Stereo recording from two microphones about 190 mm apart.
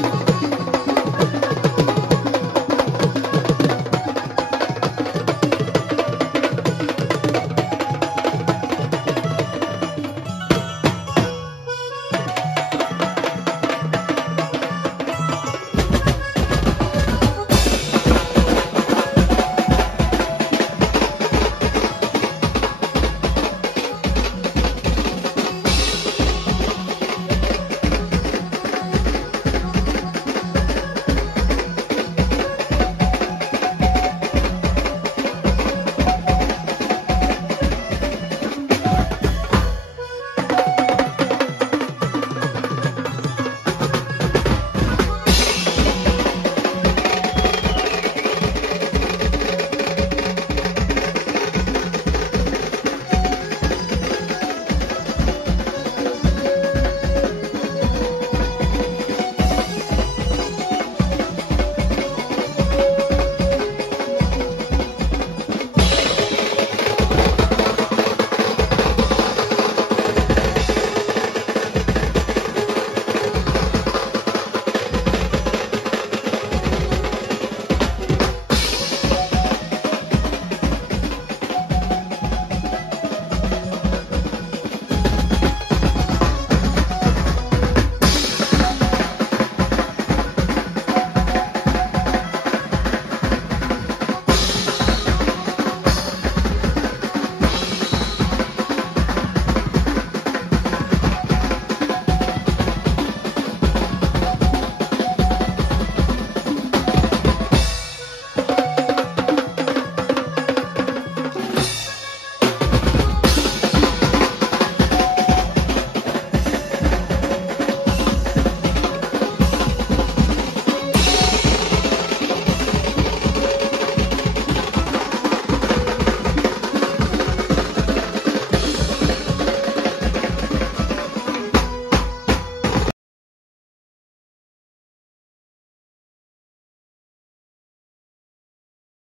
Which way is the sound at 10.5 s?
Centre (ahead or behind).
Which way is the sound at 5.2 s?
Centre (ahead or behind).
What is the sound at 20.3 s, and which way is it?
Music, 45° left (ahead or behind).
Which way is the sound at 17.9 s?
10° left (ahead or behind).